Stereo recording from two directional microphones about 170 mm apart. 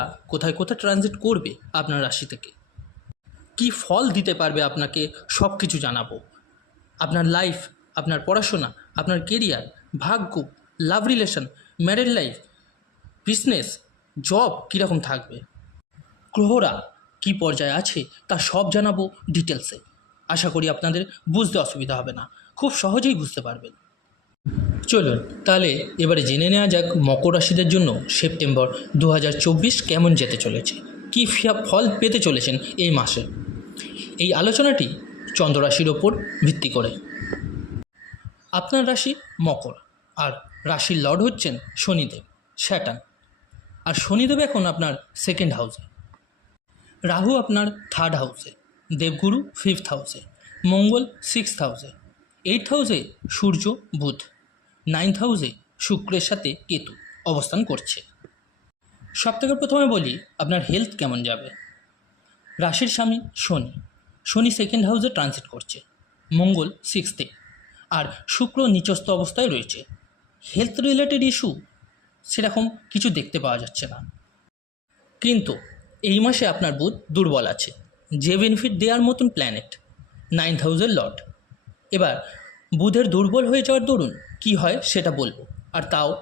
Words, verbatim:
কোথায় কোথায় ট্রানজিট করবে আপনার রাশি থেকে, কি ফল দিতে পারবে আপনাকে, সব কিছু জানাবো। আপনার লাইফ, আপনার পড়াশোনা, আপনার কেরিয়ার, ভাগ্য, লাভ relation, married life, business, job কীরকম থাকবে, গ্রহরা কী পর্যায়ে আছে তা সব জানাবো ডিটেলসে। আশা করি আপনাদের বুঝতে অসুবিধা হবে না, খুব সহজেই বুঝতে পারবেন। চলুন তাহলে এবারে জেনে নেওয়া যাক মকর রাশিদের জন্য সেপ্টেম্বর দু হাজার চব্বিশ কেমন যেতে চলেছে, কী ফল পেতে চলেছেন এই মাসে। এই আলোচনাটি চন্দ্র রাশির ওপর ভিত্তি করে। আপনার রাশি মকর, আর রাশির লর্ড হচ্ছেন শনিদেব, স্যাটার্ন। আর শনিদেব এখন আপনার সেকেন্ড হাউসে, রাহু আপনার থার্ড হাউসে, দেবগুরু ফিফথ হাউসে, মঙ্গল সিক্সথ হাউসে, এইট হাউসে সূর্য বুধ, নাইন্থ হাউসে শুক্রের সাথে কেতু অবস্থান করছে। সব থেকে প্রথমে বলি আপনার হেলথ কেমন যাবে। রাশির স্বামী শনি, শনি সেকেন্ড হাউসে ট্রানজিট করছে, মঙ্গল সিক্সথে, আর শুক্র নিচস্থ অবস্থায় রয়েছে। হেলথ রিলেটেড ইস্যু সেরকম কিছু দেখতে পাওয়া যাচ্ছে না, কিন্তু এই মাসে আপনার বুধ দুর্বল আছে, যে বেনিফিট দেওয়ার মতন প্ল্যানেট, নাইন্থ হাউসের লর্ড। এবার বুধের দুর্বল হয়ে যাওয়ার দরুন কী হয় সেটা বলবো, আর তাও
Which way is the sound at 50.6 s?
40° left (ahead or behind).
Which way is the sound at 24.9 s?
55° left (ahead or behind).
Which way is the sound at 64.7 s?
40° left (ahead or behind).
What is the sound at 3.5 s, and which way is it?
A man's voice, 55° left (ahead or behind).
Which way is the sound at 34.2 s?
45° left (ahead or behind).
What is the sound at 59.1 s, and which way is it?
A man's voice, 45° left (ahead or behind).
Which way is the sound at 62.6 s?
40° left (ahead or behind).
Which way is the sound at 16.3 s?
50° left (ahead or behind).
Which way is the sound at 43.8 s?
50° left (ahead or behind).